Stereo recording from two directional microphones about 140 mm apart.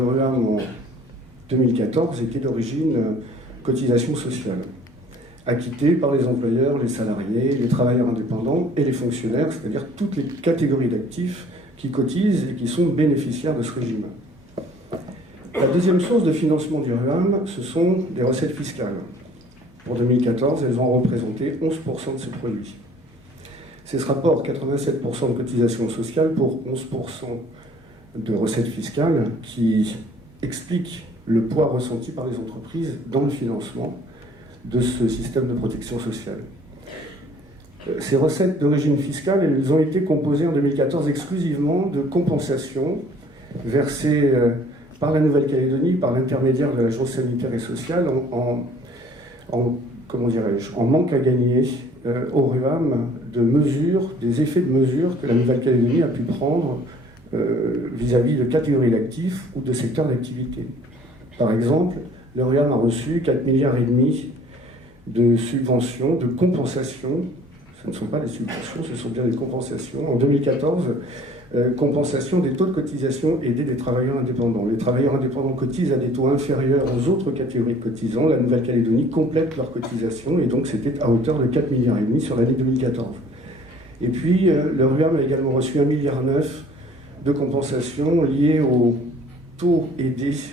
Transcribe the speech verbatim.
Là, en deux mille quatorze, était d'origine cotisation sociale, acquittée par les employeurs, les salariés, les travailleurs indépendants et les fonctionnaires, c'est-à-dire toutes les catégories d'actifs qui cotisent et qui sont bénéficiaires de ce régime. La deuxième source de financement du RUAM, ce sont des recettes fiscales. Pour deux mille quatorze, elles ont représenté onze pour cent de ces produits. C'est ce rapport quatre-vingt-sept pour cent de cotisation sociale pour onze pour cent de recettes fiscales qui explique le poids ressenti par les entreprises dans le financement de ce système de protection sociale. Ces recettes d'origine fiscale, elles ont été composées en deux mille quatorze exclusivement de compensations versées par la Nouvelle-Calédonie, par l'intermédiaire de l'Agence sanitaire et sociale, en, en, en, comment dirais-je, en manque à gagner euh, au RUAM de mesures, des effets de mesures que la Nouvelle-Calédonie a pu prendre euh, vis-à-vis de catégories d'actifs ou de secteurs d'activité. Par exemple, le RUAM a reçu quatre milliards et demi de subventions, de compensations. Ce ne sont pas des subventions, ce sont bien des compensations. En deux mille quatorze, euh, compensation des taux de cotisation aidés des travailleurs indépendants. Les travailleurs indépendants cotisent à des taux inférieurs aux autres catégories de cotisants. La Nouvelle-Calédonie complète leur cotisation et donc c'était à hauteur de quatre milliards et demi sur l'année deux mille quatorze. Et puis, euh, le RUAM a également reçu un virgule neuf milliard de compensations liées aux taux aidés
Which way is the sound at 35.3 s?
30° right (ahead or behind).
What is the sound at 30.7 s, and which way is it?
Speech, 30° right (ahead or behind).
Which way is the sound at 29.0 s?
40° right (ahead or behind).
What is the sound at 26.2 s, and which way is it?
Speech, 40° right (ahead or behind).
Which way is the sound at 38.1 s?
30° right (ahead or behind).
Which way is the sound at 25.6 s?
30° right (ahead or behind).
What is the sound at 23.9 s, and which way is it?
Speech, 50° right (ahead or behind).